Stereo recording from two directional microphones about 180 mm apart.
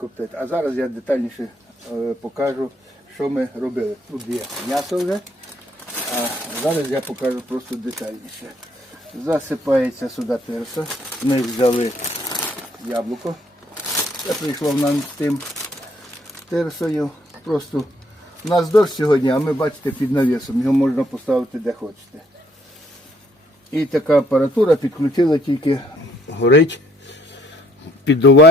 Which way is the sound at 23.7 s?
Centre (ahead or behind).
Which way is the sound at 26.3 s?
85° left.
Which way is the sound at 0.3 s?
10° right (ahead or behind).